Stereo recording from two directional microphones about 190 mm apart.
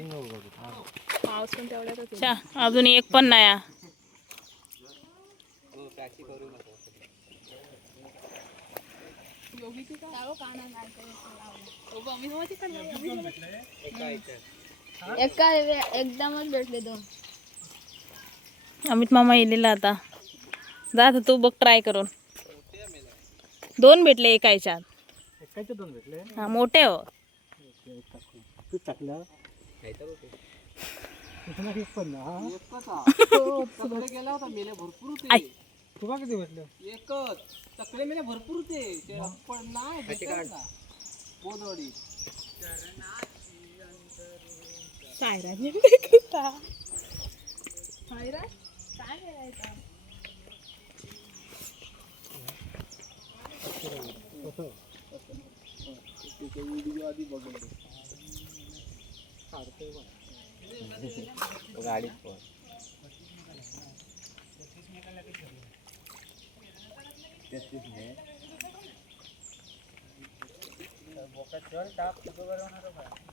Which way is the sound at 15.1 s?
50° left (ahead or behind).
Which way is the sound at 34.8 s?
10° right (ahead or behind).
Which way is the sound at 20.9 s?
15° right (ahead or behind).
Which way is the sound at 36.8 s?
25° right (ahead or behind).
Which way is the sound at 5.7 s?
45° right (ahead or behind).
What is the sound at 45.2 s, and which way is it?
Speech, 60° right (ahead or behind).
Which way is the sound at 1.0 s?
60° right (ahead or behind).